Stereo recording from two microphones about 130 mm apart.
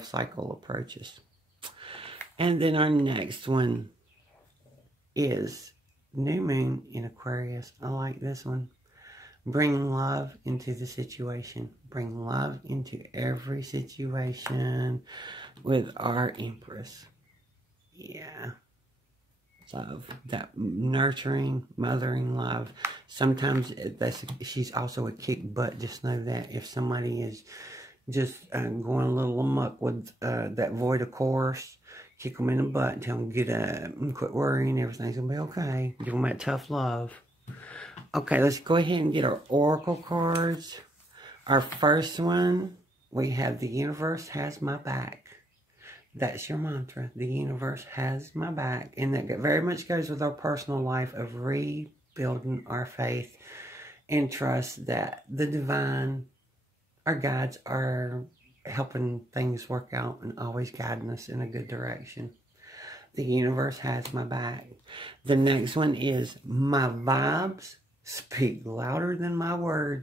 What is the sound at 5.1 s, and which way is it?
Speech, 25° right (ahead or behind).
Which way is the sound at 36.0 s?
10° right (ahead or behind).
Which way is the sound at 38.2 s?
10° right (ahead or behind).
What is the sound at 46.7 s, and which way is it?
Speech, 20° right (ahead or behind).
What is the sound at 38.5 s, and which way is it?
Speech, 35° right (ahead or behind).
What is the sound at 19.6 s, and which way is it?
Speech, 35° right (ahead or behind).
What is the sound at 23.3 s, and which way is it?
Speech, 30° right (ahead or behind).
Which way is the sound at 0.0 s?
30° right (ahead or behind).